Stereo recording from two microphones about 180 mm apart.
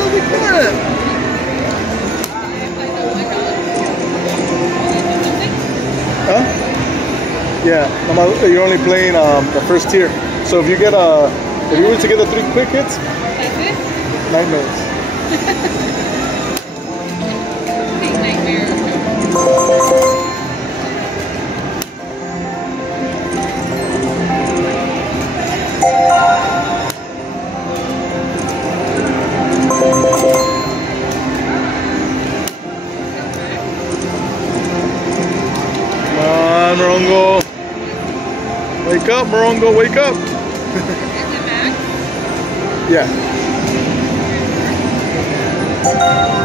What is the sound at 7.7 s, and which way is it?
Speech, 15° left (ahead or behind).